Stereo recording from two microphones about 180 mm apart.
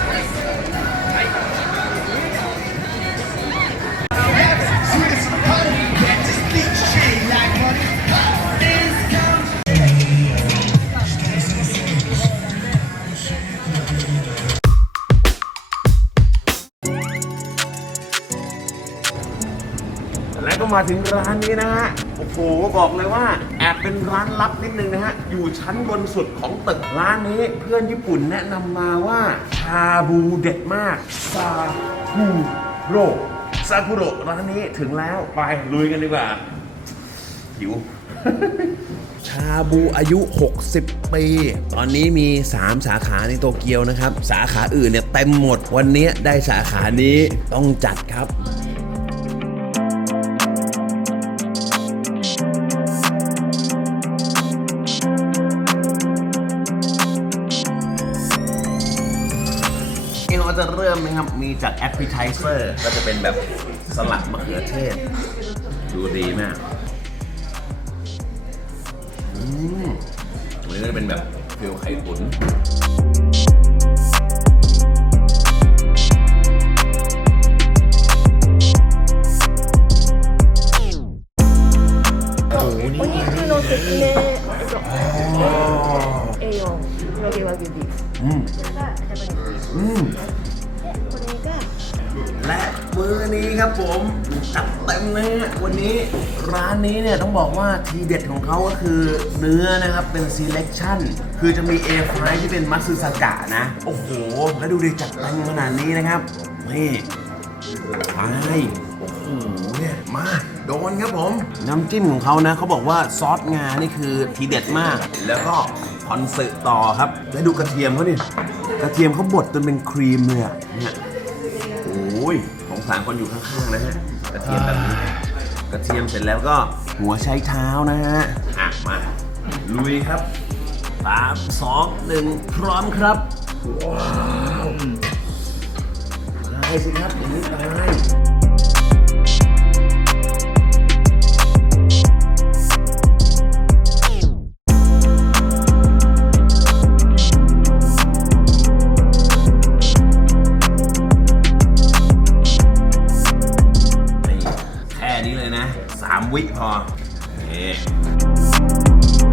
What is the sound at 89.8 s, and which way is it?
Music, 15° left (ahead or behind).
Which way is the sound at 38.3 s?
10° left (ahead or behind).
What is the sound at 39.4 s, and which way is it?
Speech, 60° right (ahead or behind).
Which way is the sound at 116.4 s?
20° left (ahead or behind).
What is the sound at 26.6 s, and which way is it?
Speech, centre (ahead or behind).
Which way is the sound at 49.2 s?
Centre (ahead or behind).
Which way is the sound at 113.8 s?
Centre (ahead or behind).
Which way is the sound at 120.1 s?
Centre (ahead or behind).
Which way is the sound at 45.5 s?
60° right (ahead or behind).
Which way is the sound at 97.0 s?
Centre (ahead or behind).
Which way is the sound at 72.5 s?
Centre (ahead or behind).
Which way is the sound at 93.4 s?
Centre (ahead or behind).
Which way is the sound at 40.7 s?
80° right.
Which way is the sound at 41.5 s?
60° right (ahead or behind).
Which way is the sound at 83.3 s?
10° right (ahead or behind).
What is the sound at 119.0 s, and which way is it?
Speech, 20° left (ahead or behind).